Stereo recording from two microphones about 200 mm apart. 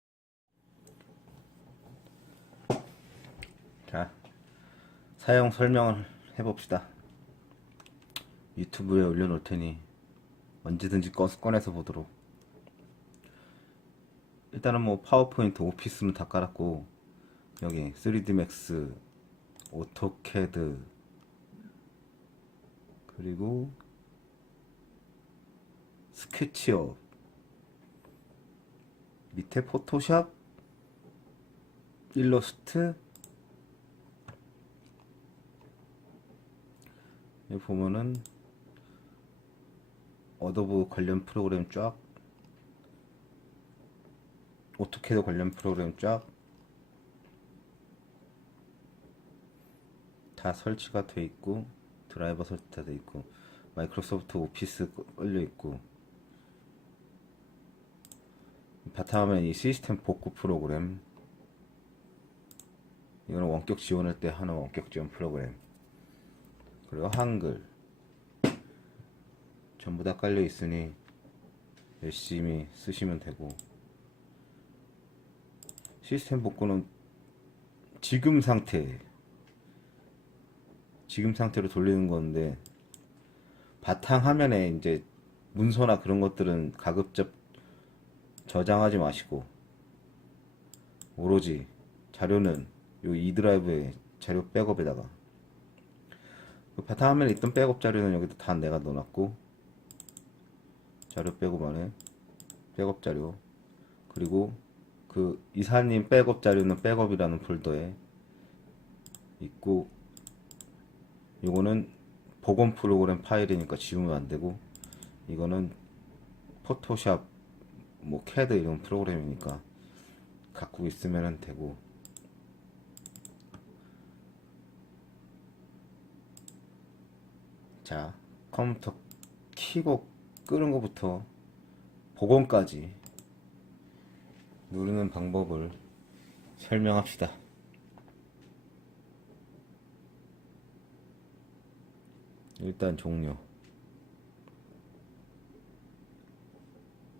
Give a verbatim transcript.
자, 사용 설명을 해봅시다. 유튜브에 올려놓을 테니 언제든지 꺼내서 보도록. 일단은 뭐 파워포인트, 오피스는 다 깔았고, 여기 쓰리디 맥스, 오토캐드, 그리고 스케치업, 밑에 포토샵, 일러스트, 여기 보면은 어도브 관련 프로그램 쫙, 오토캐드 관련 프로그램 쫙 다 설치가 돼 있고, 드라이버 설치가 돼 있고, 마이크로소프트 오피스 끌려 있고, 바탕화면에 이 시스템 복구 프로그램, 이거는 원격 지원할 때 하는 원격 지원 프로그램, 그리고 한글 전부 다 깔려 있으니 열심히 쓰시면 되고, 시스템 복구는 지금 상태 지금 상태로 돌리는 건데, 바탕화면에 이제 문서나 그런 것들은 가급적 저장하지 마시고, 오로지 자료는 요 이 드라이브에 자료 백업에다가, 바탕화면에 있던 백업 자료는 여기다 다 내가 넣어놨고, 자료 백업 안에 백업 자료, 그리고 그 이사님 백업 자료는 백업이라는 폴더에 있고, 요거는 복원 프로그램 파일이니까 지우면 안되고, 이거는 포토샵, 뭐 캐드 이런 프로그램이니까 갖고 있으면 되고, 자, 컴퓨터 키고 끄는 것부터 복원까지 누르는 방법을 설명합시다. 일단 종료.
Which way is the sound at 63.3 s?
25° left (ahead or behind).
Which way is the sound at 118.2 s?
30° left (ahead or behind).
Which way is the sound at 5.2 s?
30° left (ahead or behind).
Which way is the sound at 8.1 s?
30° left (ahead or behind).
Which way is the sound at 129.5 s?
25° left (ahead or behind).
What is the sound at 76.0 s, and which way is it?
Speech, 30° left (ahead or behind).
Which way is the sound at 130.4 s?
30° left (ahead or behind).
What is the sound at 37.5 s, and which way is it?
Speech, 30° left (ahead or behind).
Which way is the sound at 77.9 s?
30° left (ahead or behind).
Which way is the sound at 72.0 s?
30° left (ahead or behind).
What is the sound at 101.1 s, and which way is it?
Speech, 30° left (ahead or behind).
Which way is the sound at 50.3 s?
30° left (ahead or behind).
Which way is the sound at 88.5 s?
30° left (ahead or behind).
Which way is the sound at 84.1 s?
30° left (ahead or behind).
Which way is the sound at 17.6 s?
30° left (ahead or behind).